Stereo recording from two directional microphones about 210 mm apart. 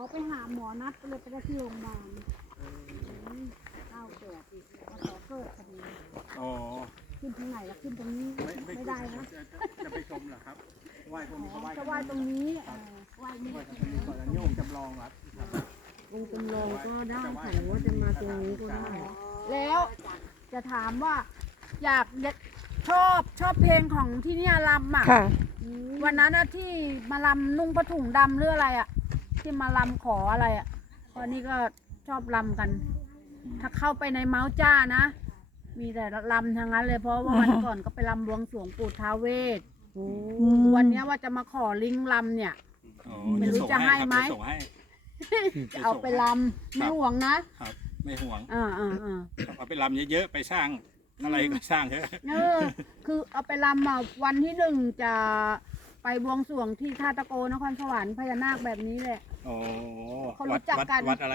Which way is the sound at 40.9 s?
5° right (ahead or behind).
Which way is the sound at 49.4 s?
25° right (ahead or behind).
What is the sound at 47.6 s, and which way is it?
A man's voice, 25° right (ahead or behind).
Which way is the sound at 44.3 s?
25° right (ahead or behind).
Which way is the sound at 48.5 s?
5° right (ahead or behind).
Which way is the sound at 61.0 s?
40° right (ahead or behind).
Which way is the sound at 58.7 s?
35° right (ahead or behind).